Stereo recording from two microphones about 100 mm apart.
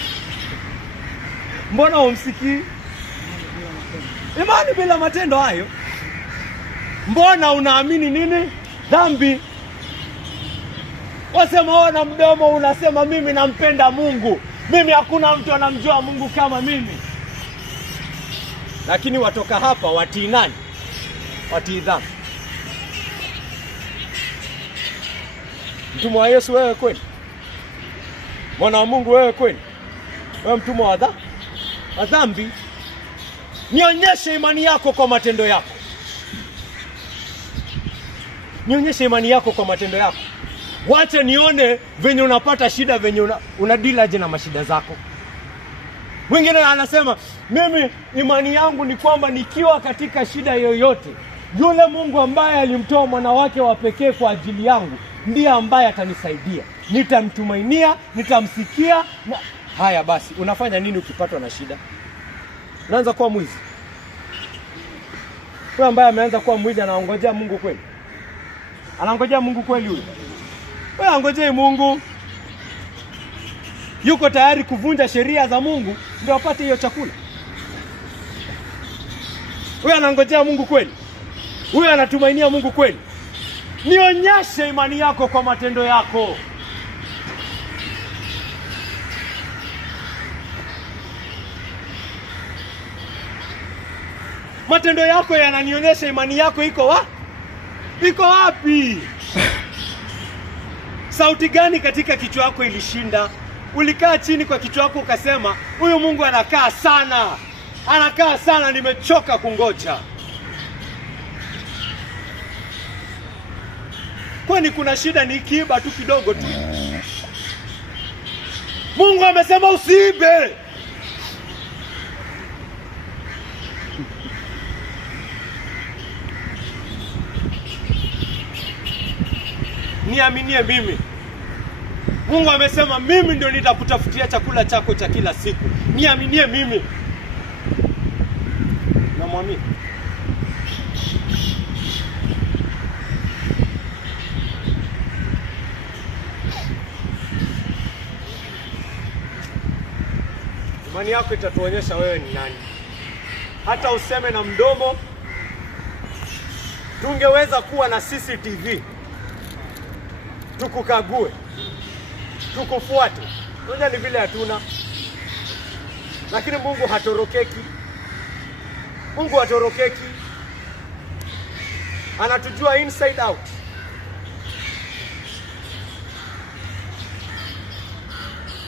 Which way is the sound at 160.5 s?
25° right (ahead or behind).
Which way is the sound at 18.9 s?
50° right (ahead or behind).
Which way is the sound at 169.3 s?
25° right (ahead or behind).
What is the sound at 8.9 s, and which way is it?
A man's voice, 40° right (ahead or behind).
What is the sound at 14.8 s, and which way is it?
Speech, 70° right (ahead or behind).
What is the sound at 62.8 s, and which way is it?
A man's voice, 50° right (ahead or behind).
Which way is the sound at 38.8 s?
50° right (ahead or behind).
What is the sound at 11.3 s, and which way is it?
A man's voice, 40° right (ahead or behind).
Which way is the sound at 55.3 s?
55° right (ahead or behind).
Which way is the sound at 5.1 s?
30° right (ahead or behind).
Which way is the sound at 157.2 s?
25° right (ahead or behind).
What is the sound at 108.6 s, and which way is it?
Speech, 30° right (ahead or behind).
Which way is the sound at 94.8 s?
35° right (ahead or behind).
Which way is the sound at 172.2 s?
30° right (ahead or behind).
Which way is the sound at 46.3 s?
50° right (ahead or behind).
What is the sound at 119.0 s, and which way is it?
Speech, 35° right (ahead or behind).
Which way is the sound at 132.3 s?
30° right (ahead or behind).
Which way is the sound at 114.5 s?
35° right (ahead or behind).